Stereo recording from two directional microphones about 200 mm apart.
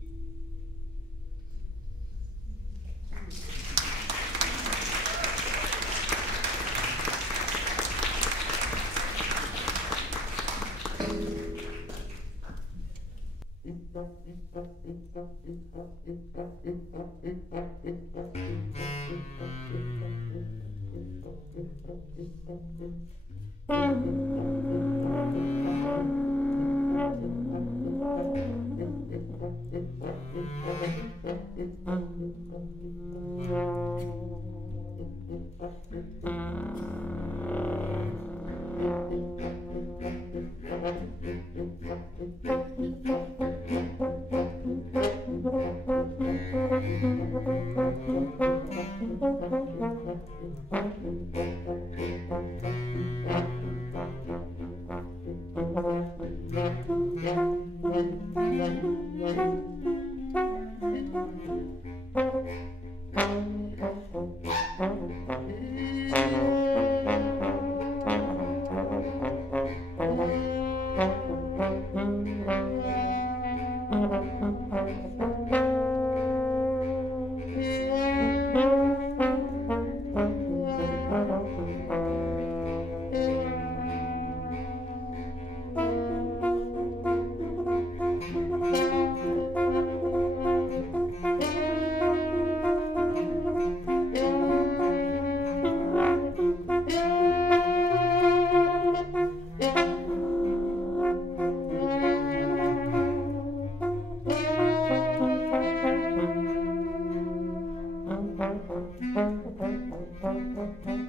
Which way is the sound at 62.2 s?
10° left (ahead or behind).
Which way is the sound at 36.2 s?
10° left (ahead or behind).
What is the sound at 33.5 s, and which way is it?
Brass instrument, 5° left (ahead or behind).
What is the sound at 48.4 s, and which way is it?
Saxophone, 10° left (ahead or behind).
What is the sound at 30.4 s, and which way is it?
Cello, 35° left (ahead or behind).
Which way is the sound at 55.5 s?
5° left (ahead or behind).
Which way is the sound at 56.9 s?
5° left (ahead or behind).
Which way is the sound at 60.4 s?
5° left (ahead or behind).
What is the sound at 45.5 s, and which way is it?
Brass instrument, 10° left (ahead or behind).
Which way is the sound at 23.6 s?
10° left (ahead or behind).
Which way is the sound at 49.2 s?
5° left (ahead or behind).